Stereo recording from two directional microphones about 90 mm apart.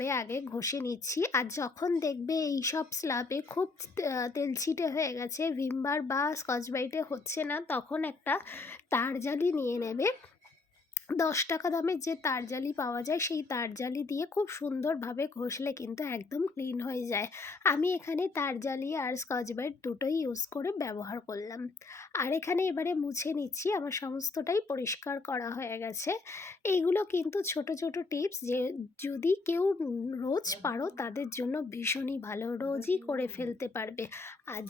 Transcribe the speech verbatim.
আগে ঘষে নিচ্ছি। আর যখন দেখবে এই সব স্ল্যাবে খুব তেল ছিটে হয়ে গেছে, ভিম বার বা স্কচ ব্রাইটে হচ্ছে না, তখন একটা তারজালি নিয়ে নেবে। দশ টাকা দামের যে তারজালি পাওয়া যায় সেই তারজালি দিয়ে খুব সুন্দরভাবে ঘষলে কিন্তু একদম ক্লিন হয়ে যায়। আমি এখানে তারজালি আর স্কচ ব্রাইট দুটোই ইউজ করে ব্যবহার করলাম। আর এখানে এবারে মুছে নিচ্ছি, আমার সমস্তটাই পরিষ্কার করা হয়ে গেছে। এইগুলো কিন্তু ছোট ছোট টিপস, যে যদি কেউ রোজ পারো তাদের জন্য ভীষণই ভালো, রোজই করে ফেলতে পারবে। আর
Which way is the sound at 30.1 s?
45° left (ahead or behind).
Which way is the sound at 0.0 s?
30° left (ahead or behind).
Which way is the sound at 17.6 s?
30° left (ahead or behind).